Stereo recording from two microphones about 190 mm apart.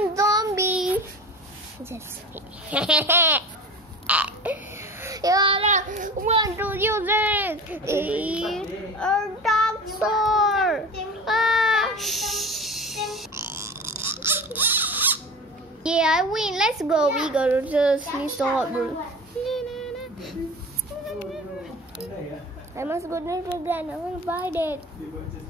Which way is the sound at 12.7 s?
Centre (ahead or behind).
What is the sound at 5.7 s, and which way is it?
A child's voice, 40° right (ahead or behind).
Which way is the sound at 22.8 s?
15° right (ahead or behind).